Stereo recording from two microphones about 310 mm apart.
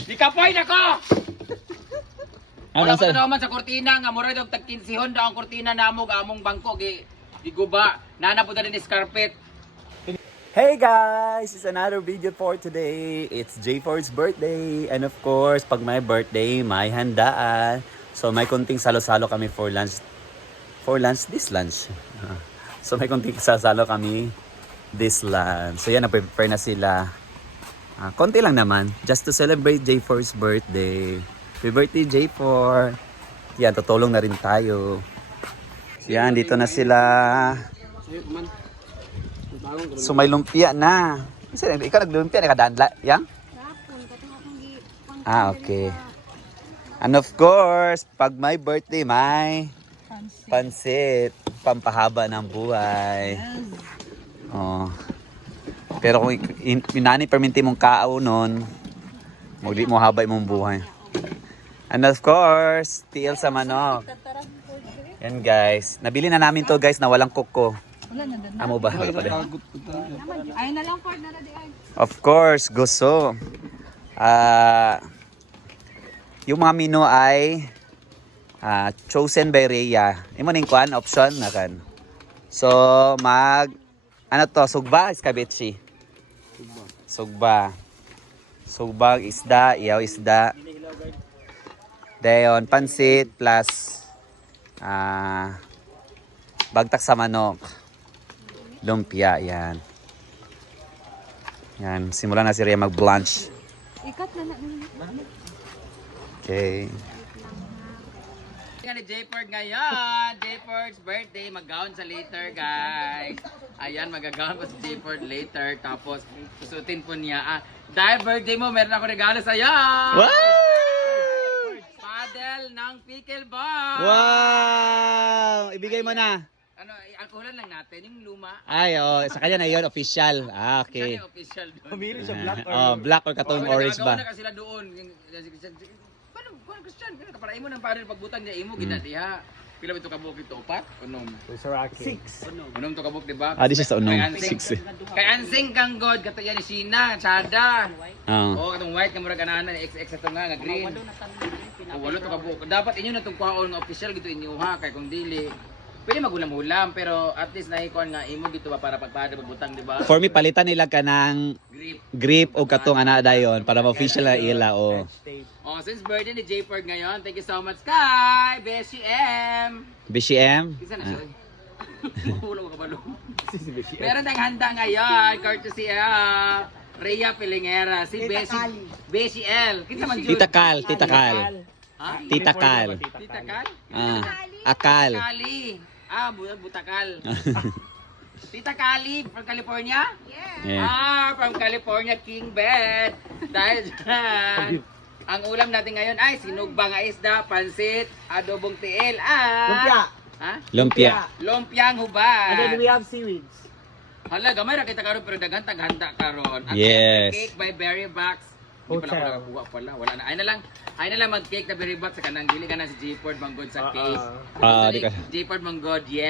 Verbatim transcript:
Ikapoy na ko! Wala pa naman sa kortina nga mura daw tag kinsihon daw ang kortina namo among bangko gi giguba. Nana po din is carpet. Hey guys, it's another video for today. It's J four's birthday and of course, pag my birthday, may handaan. So may konting salo-salo kami for lunch. For lunch this lunch. So may konting salo-salo kami this lunch. So yan, nagpe-prepare na sila. Uh, konti lang naman just to celebrate J four's birthday. Happy birthday, J four. Yan, tutulong na rin tayo. Yan, dito na sila. So, may lumpia na. Ikaw naglumpia, nakadaan yan? Ah, okay. And of course, pag may birthday, may pansit. Pampahaba ng buhay. Oh. Pero kung inani perminti mong kao nun, magdi mo habay mong buhay. And of course, tiil sa manok. Yan guys. Nabili na namin to guys na walang kuko. Amo ba? Wala pa din. Ayun na lang for na na di ay. Of course, gusto. Ah, uh, yung mga menu ay uh, chosen by Rhea. Imo ning kuan option na kan. So, mag ano to, sugba, escabeche. Sugba. Sugba. Sugba, isda, iyaw isda. Dayon, pansit plus uh, bagtak sa manok. Lumpia, yan. Yan, simulan na si Rhea mag-blanch. Ikat na na. Okay. Ni J four ngayon. J four's birthday. Mag-gown sa later, guys. Ayan, mag-gown pa si J four later. Tapos, susutin po niya. Ah, dahil birthday mo, meron ako regalo sa'yo. Wow! Ng pickleball. Wow! Ibigay mo na. Ano, alkoholan lang natin yung luma. Ay, oh, sa kanya na 'yon official. Ah, okay. Sa official doon. Pumili sa black or oh, black or katong oh, orange ba? Na sila doon. Paano, paano Christian? Paano para imo nang paril pagbutang niya imo ginadiha. Pila ito kabuk ito upat? Unom. Six. Unom to kabuk, di ba? Ah, this is unom. Six. Kay Ansing kang god kato yan ni Sina, Chada. Oh. Oh, katong white nga murag ananan X X ato nga nga green. Oh, walo to kabuk. Dapat inyo na tong kwaon nga official gito inyo ha kay kung dili. Pwede magulam-ulam pero at least naikon nga imo gito ba para pagpada pagbutang, di ba? For me palitan nila kanang grip grip o katong ana dayon para ma-official na ila o. Oh, since birthday ni J four ngayon, thank you so much kay Beshi M. Beshi M? Isa na siya. Ulo mo kabalo. Meron tayong handa ngayon, courtesy uh, Rhea Pilingera, si Beshi Beshi L. Kinsa man jud? Tita Kal, Tita Kal. Ha? Tita Kal. Tita Kal? Ah, Akal. Kali. Ah, Butakal. Tita Kali from California? Yeah. Ah, from California King Bed. Dahil dyan. Ang ulam natin ngayon ay sinugba nga isda, pansit, adobong tiil, ah. Lumpia. Ha? Lumpia. Lumpiang hubad. And then we have seaweeds. Hala, gamay ra kita karon pero daghan taghanda karon. Ang yes. Cake by Berry Box. Hindi pala ako nakakuha pala. Wala na. Ay na lang. Ay na lang mag-cake na Berry Box sa kanang dili ka na si J four Manggod sa cake. Ah, uh, uh, J four Manggod, yeah.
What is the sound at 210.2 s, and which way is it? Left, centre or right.
Speech, centre.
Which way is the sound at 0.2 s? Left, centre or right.
Centre.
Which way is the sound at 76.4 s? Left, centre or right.
Centre.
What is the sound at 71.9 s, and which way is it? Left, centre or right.
Speech, centre.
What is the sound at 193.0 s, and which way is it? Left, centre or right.
A woman's voice, centre.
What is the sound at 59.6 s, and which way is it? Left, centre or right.
Speech, centre.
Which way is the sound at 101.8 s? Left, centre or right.
Centre.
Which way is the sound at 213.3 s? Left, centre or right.
Left.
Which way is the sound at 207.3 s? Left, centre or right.
Left.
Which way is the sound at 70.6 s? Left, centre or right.
Centre.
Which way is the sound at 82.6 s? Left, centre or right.
Centre.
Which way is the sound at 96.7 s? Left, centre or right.
Centre.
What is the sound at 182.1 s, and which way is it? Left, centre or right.
Speech, centre.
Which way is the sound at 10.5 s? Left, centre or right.
Centre.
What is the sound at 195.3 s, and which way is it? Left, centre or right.
Speech, centre.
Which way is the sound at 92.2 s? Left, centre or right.
Centre.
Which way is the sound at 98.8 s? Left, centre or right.
Centre.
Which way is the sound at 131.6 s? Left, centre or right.
Centre.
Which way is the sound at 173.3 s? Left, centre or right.
Centre.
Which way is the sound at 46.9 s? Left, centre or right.
Centre.